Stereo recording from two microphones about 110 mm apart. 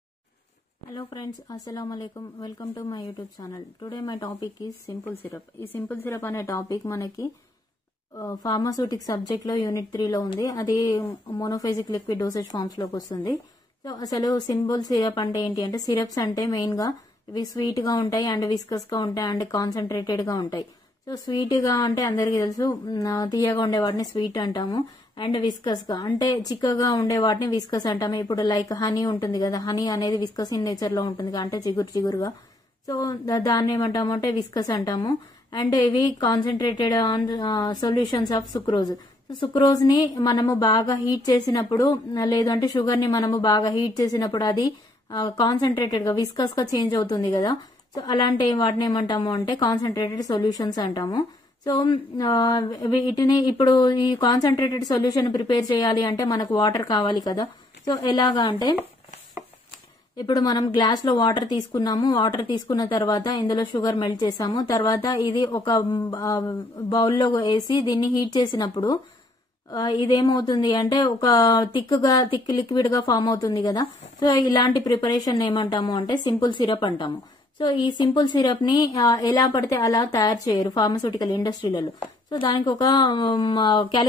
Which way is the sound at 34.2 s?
35° left (ahead or behind).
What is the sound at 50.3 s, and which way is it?
A woman's voice, 45° left (ahead or behind).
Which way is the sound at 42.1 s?
40° left (ahead or behind).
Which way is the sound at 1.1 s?
35° left (ahead or behind).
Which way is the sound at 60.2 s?
35° left (ahead or behind).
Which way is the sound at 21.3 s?
35° left (ahead or behind).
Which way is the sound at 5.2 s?
25° left (ahead or behind).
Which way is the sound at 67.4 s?
35° left (ahead or behind).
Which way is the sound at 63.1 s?
35° left (ahead or behind).